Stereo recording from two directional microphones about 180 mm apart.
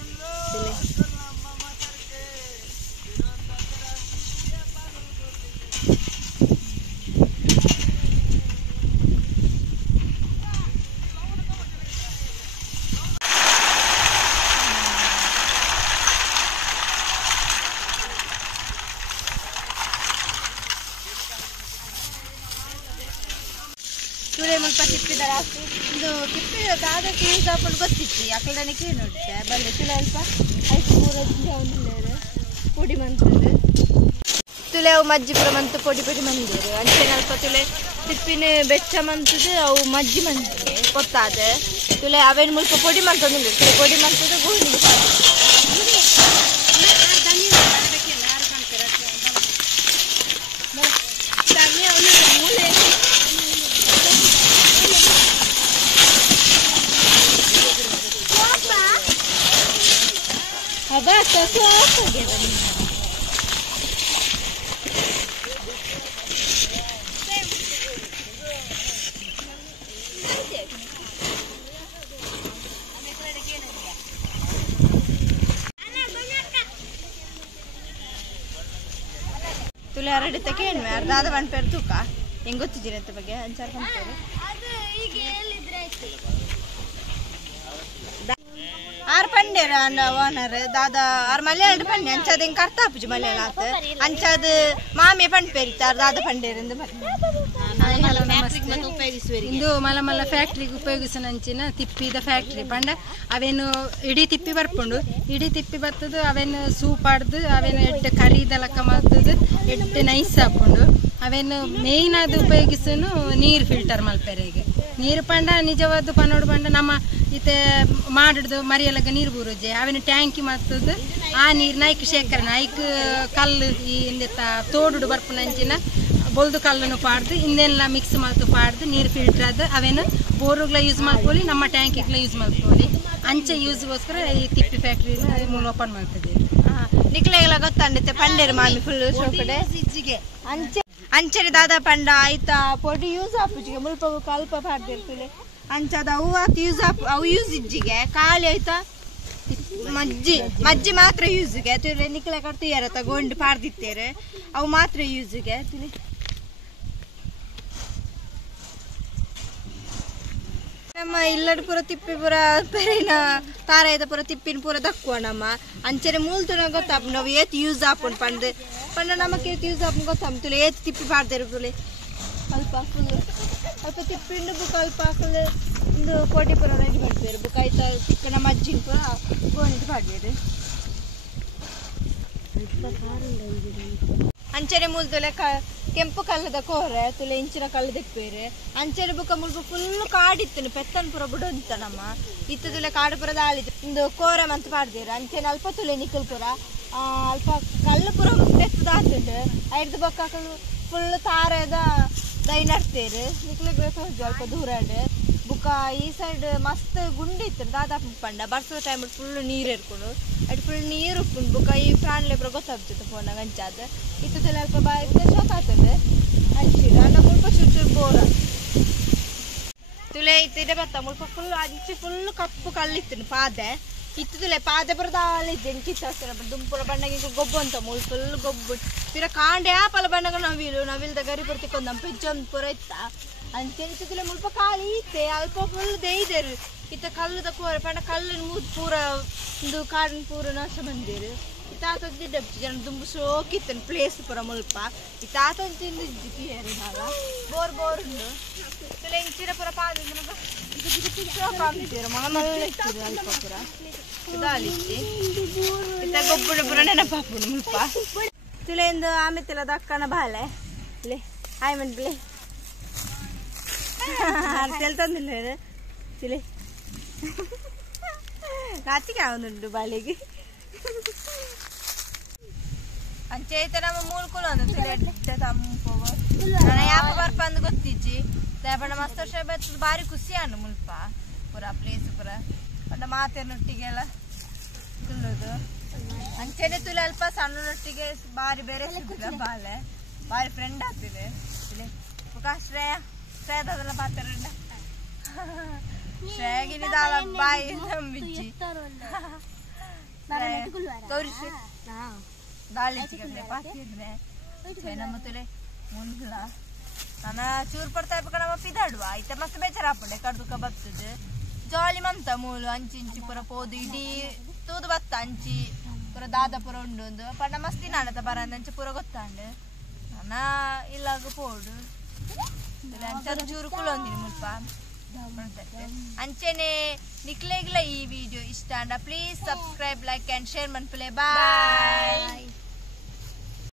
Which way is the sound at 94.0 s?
Centre (ahead or behind).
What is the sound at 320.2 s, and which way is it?
Speech, 5° left (ahead or behind).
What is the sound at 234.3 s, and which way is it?
Speech, 15° left (ahead or behind).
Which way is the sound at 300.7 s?
20° right (ahead or behind).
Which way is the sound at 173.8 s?
20° left (ahead or behind).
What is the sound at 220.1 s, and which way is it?
Speech, 5° right (ahead or behind).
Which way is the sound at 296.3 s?
Centre (ahead or behind).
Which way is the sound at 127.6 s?
10° right (ahead or behind).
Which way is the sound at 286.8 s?
5° left (ahead or behind).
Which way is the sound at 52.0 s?
Centre (ahead or behind).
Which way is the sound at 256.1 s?
Centre (ahead or behind).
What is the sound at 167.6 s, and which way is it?
Speech, centre (ahead or behind).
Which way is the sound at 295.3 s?
5° left (ahead or behind).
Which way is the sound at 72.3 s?
35° left (ahead or behind).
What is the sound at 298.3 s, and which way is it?
A woman's voice, 25° right (ahead or behind).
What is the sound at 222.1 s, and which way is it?
Speech, 10° right (ahead or behind).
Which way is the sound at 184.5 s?
5° right (ahead or behind).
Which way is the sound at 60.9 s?
40° left (ahead or behind).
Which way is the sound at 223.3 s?
Centre (ahead or behind).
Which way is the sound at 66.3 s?
35° left (ahead or behind).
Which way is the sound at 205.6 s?
5° left (ahead or behind).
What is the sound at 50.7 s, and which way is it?
Snake, 20° right (ahead or behind).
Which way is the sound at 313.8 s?
20° right (ahead or behind).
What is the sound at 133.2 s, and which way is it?
Speech, 15° right (ahead or behind).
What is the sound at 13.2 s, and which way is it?
Rain, centre (ahead or behind).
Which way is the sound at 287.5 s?
15° left (ahead or behind).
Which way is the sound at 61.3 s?
40° left (ahead or behind).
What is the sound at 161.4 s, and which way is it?
A woman's voice, centre (ahead or behind).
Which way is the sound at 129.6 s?
Centre (ahead or behind).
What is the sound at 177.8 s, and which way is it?
Speech, 35° left (ahead or behind).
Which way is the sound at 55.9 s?
Centre (ahead or behind).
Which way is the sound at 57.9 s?
15° left (ahead or behind).